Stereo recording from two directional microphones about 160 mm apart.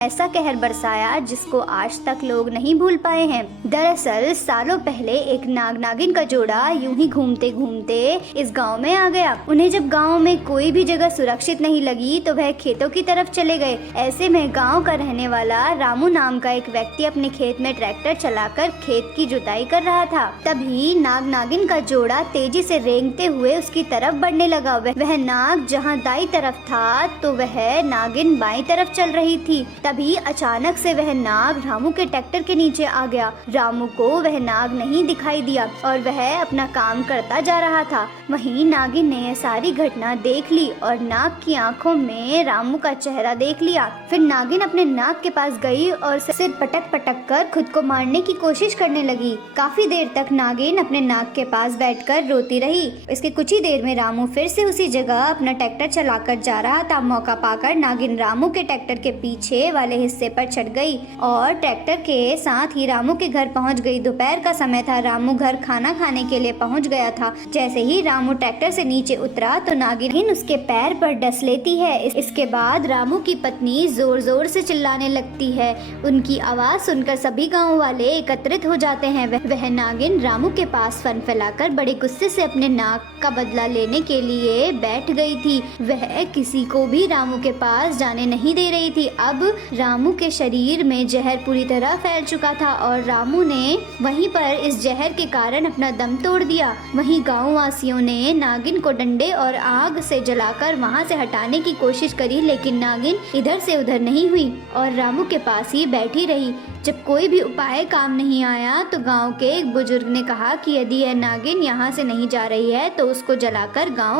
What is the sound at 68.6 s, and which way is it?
A woman's voice, 15° right (ahead or behind).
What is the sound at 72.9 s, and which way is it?
A woman's voice, 30° right (ahead or behind).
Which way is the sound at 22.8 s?
15° right (ahead or behind).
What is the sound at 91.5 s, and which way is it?
A woman's voice, 25° right (ahead or behind).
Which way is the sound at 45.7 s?
15° right (ahead or behind).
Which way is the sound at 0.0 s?
15° right (ahead or behind).